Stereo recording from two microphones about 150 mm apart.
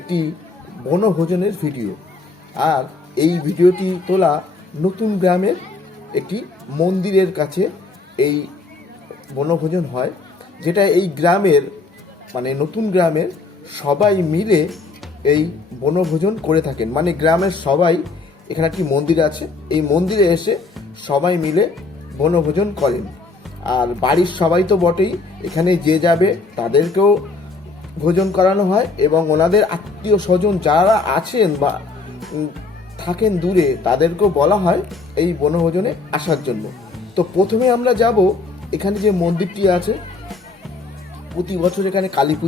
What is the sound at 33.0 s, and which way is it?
A man's voice, 30° left (ahead or behind).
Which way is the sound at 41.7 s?
30° left (ahead or behind).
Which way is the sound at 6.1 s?
30° left (ahead or behind).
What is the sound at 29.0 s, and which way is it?
A man's voice, 25° left (ahead or behind).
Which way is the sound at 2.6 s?
30° left (ahead or behind).